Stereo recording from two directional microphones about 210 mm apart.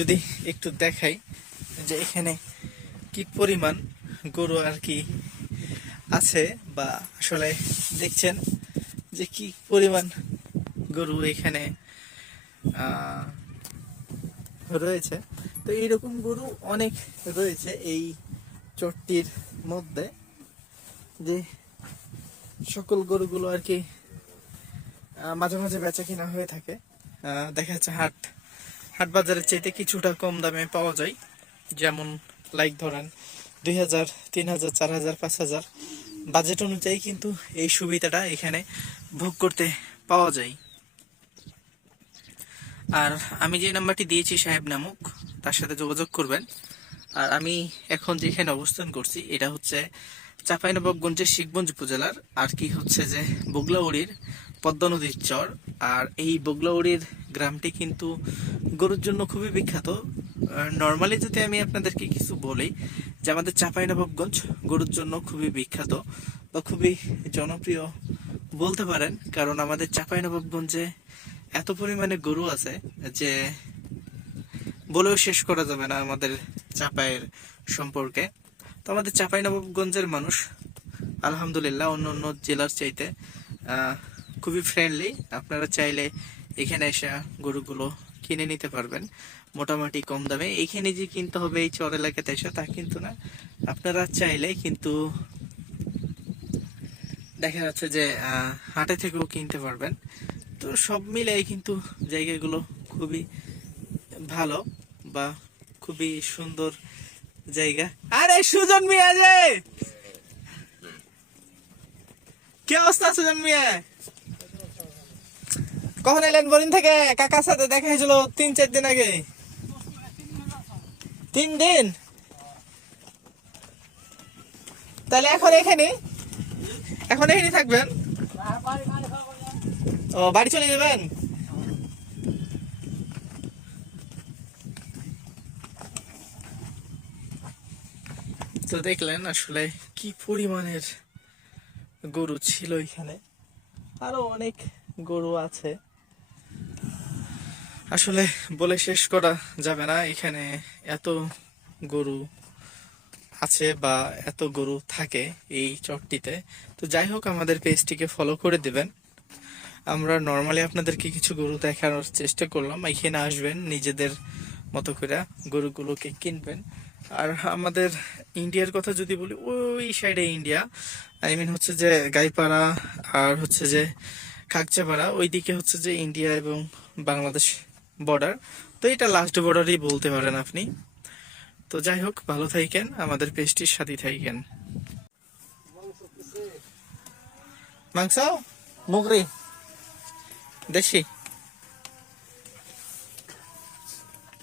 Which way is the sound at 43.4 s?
5° left (ahead or behind).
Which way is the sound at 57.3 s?
5° left (ahead or behind).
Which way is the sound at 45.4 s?
5° left (ahead or behind).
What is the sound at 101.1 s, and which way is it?
A man's voice, 10° left (ahead or behind).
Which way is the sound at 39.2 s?
10° left (ahead or behind).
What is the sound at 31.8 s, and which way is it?
Speech, 5° left (ahead or behind).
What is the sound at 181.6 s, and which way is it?
Speech, centre (ahead or behind).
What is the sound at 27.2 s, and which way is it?
Speech, 15° left (ahead or behind).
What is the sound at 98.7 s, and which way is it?
Speech, 5° left (ahead or behind).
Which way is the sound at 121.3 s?
20° right (ahead or behind).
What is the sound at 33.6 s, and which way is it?
Speech, 5° right (ahead or behind).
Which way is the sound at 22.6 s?
35° left (ahead or behind).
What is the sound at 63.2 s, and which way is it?
Speech, 5° left (ahead or behind).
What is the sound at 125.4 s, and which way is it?
A man's voice, 10° right (ahead or behind).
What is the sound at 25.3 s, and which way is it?
Speech, 20° left (ahead or behind).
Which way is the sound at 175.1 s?
Centre (ahead or behind).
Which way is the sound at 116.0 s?
5° right (ahead or behind).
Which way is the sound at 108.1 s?
5° left (ahead or behind).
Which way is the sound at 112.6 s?
Centre (ahead or behind).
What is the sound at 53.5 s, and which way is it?
Speech, 5° left (ahead or behind).